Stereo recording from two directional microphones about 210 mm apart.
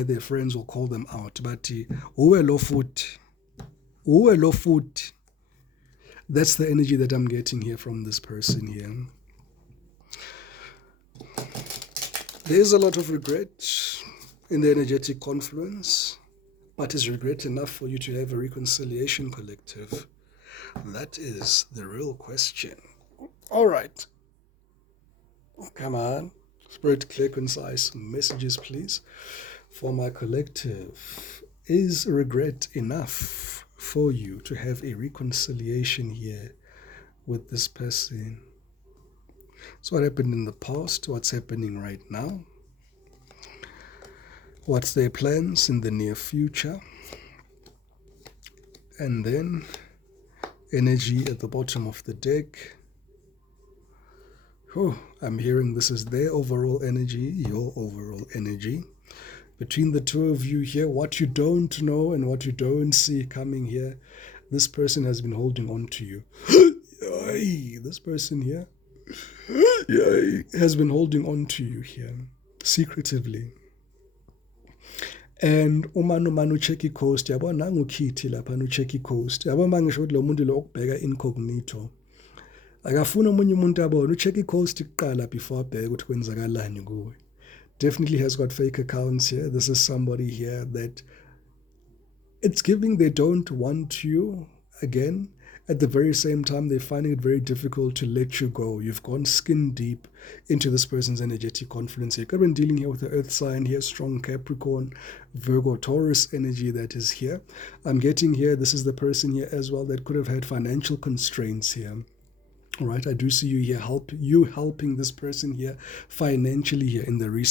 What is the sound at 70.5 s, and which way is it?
Speech, 40° left (ahead or behind).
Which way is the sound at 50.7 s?
50° left (ahead or behind).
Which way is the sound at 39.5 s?
45° left (ahead or behind).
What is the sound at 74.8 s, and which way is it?
Speech, 35° left (ahead or behind).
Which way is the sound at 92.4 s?
40° left (ahead or behind).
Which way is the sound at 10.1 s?
50° left (ahead or behind).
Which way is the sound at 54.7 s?
40° left (ahead or behind).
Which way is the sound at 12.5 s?
50° left (ahead or behind).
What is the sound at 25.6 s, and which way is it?
Speech, 30° left (ahead or behind).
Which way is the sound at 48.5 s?
50° left (ahead or behind).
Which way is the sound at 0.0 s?
40° left (ahead or behind).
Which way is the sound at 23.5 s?
35° left (ahead or behind).